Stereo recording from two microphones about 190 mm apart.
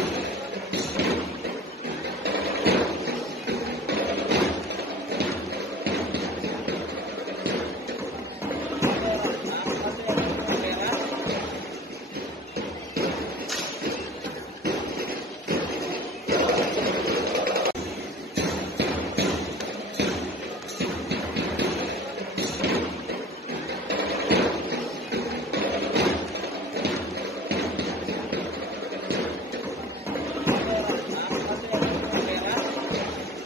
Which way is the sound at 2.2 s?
60° right (ahead or behind).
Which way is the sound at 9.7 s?
15° right (ahead or behind).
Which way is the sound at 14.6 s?
55° right (ahead or behind).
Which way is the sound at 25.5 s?
60° right (ahead or behind).